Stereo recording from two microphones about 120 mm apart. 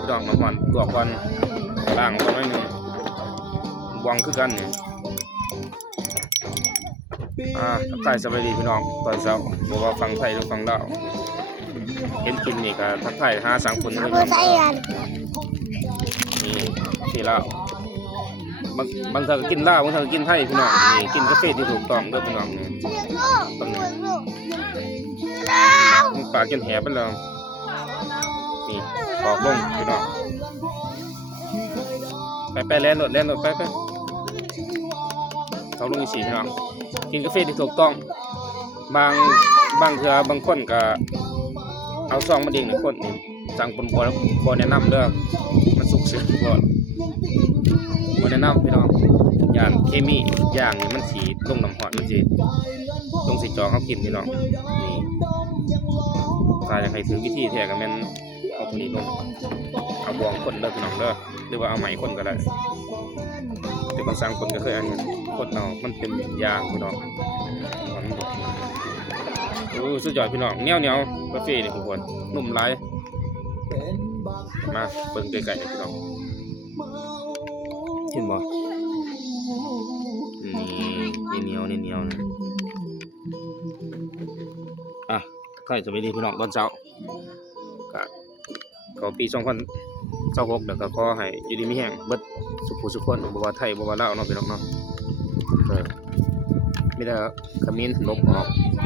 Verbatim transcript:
ดอกน้ำมันตัวควันล่างตัวนี้วังคือกันนี่อ่าใต้สบายดีพี่น้องตอนเช้าบอกว่าฟังไทยหรือฟังลาวเห็นกินนี่ก็ทักทายหาสังคนนี่นี่ที่ลาวบางบางท่านกินลาวบางท่านกินไทยพี่น้องนี่กินกาแฟที่ถูกต้องด้วยพี่น้องนี่ตรงนี้มันปากจนแหบไปแล้วนี่ปอกลงพี่น้องไปไปแล่นหลดแล่นหลดไปไปเขาลงอีสีพี่น้องกินกาแฟที่ถูกต้องบางบางเถื่อบางคนก็เอาซองมาดิ่งหนึ่งคนนี่สั่งปนบอลบอลแนะนำเด้อมันสุกเสียก่อนบอลแนะนำพี่น้องอย่างเคมีอย่างนี้มันสีลงน้ำหอดมันจีลงสีจอเขากินพี่น้องนี่ถ้าอยากให้ถือวิธีแท้ก็แม่นเอาตัวนี้ลงเอาบวงคนเด้อพี่น้องเด้อหรือว่าเอาไหมคนก็ได้แต่บางสั่งคนก็เคยอันคนเอามันเป็นยาพี่น้องโอ้สุดยอดพี่น้องเหนียวเหนียวกาแฟนี่ทุกคนนุ่มหลายมาเบิ่งไก่ๆพี่น้องเห็นบ่นี่เหนียวเหนียวนะอ่ะใครจะไปดีพี่น้องตอนเช้าก็ขอปีสองพันเจ้าหกเดี๋ยวก็ขอให้อยู่ดีมีแห้งเบิดสุขสุขคนบ่ว่าไทยบ่ว่าลาวเนาะพี่น้องเนาะมีแต่ขมิ้นลบออก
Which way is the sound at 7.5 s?
20° left (ahead or behind).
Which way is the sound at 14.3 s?
45° right (ahead or behind).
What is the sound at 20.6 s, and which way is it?
A child's voice, 10° right (ahead or behind).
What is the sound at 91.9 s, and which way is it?
Music, 30° right (ahead or behind).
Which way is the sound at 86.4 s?
25° left (ahead or behind).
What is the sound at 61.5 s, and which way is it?
Speech, 20° left (ahead or behind).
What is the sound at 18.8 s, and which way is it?
Speech, 25° left (ahead or behind).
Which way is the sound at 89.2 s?
15° left (ahead or behind).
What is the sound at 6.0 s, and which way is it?
Wind chime, 30° right (ahead or behind).